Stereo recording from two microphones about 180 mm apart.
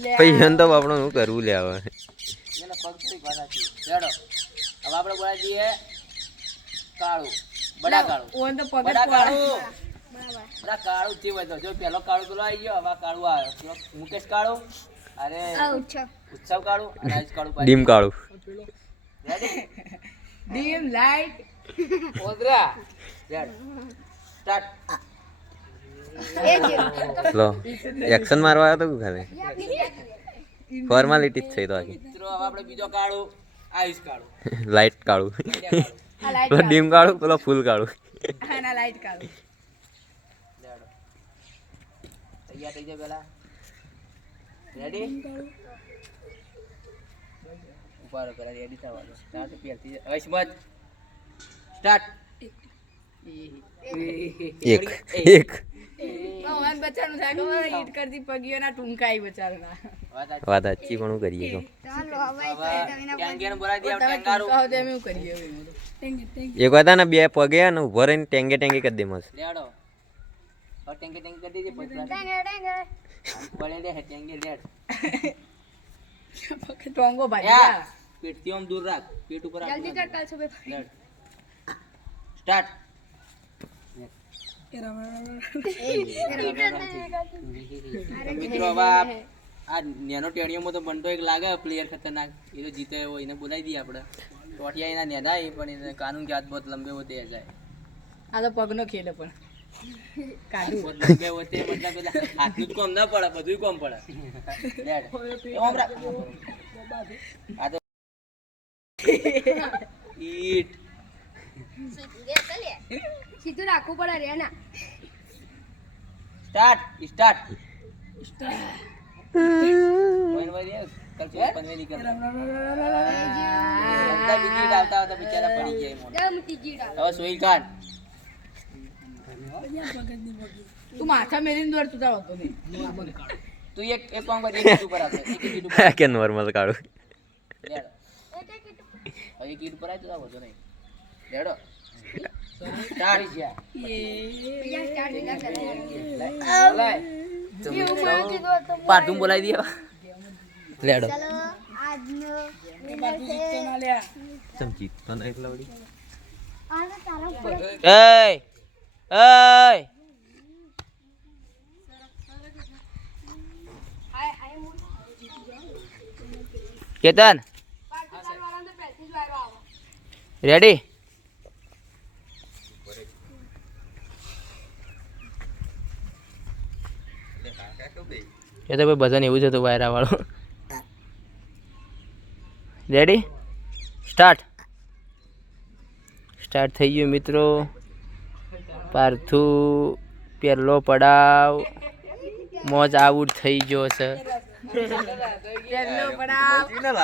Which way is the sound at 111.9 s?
Centre (ahead or behind).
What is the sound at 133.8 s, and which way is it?
Speech, 30° right (ahead or behind).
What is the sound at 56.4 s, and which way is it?
A woman's voice, 65° left (ahead or behind).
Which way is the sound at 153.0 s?
70° left (ahead or behind).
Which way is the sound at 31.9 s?
25° right (ahead or behind).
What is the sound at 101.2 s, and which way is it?
Speech, 35° right (ahead or behind).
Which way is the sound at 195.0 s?
40° left (ahead or behind).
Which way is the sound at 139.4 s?
35° right (ahead or behind).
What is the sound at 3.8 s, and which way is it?
Speech, 20° right (ahead or behind).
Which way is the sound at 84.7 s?
70° left (ahead or behind).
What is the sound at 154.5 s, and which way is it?
Speech, 65° left (ahead or behind).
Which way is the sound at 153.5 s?
70° left (ahead or behind).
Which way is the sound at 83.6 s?
50° left (ahead or behind).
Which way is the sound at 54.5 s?
5° right (ahead or behind).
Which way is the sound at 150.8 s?
45° right (ahead or behind).